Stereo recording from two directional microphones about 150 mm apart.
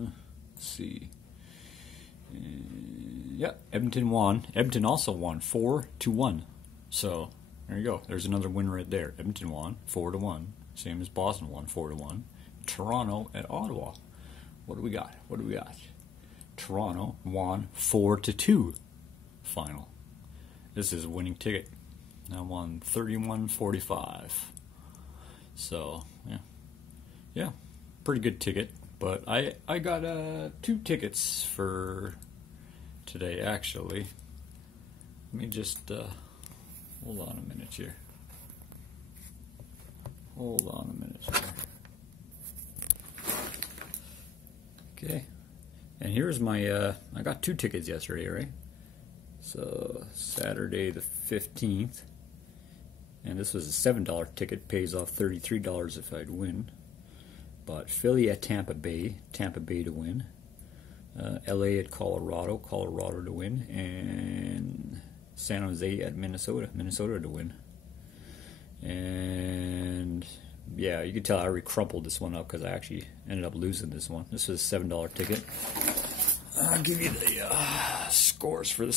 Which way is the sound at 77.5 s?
Centre (ahead or behind).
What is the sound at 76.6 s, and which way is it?
Speech, 20° left (ahead or behind).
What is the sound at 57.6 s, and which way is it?
Speech, 5° right (ahead or behind).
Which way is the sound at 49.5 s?
10° right (ahead or behind).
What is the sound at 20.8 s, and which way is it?
Speech, centre (ahead or behind).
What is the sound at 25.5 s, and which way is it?
Speech, centre (ahead or behind).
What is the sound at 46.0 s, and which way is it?
Speech, centre (ahead or behind).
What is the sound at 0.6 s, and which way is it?
Speech, centre (ahead or behind).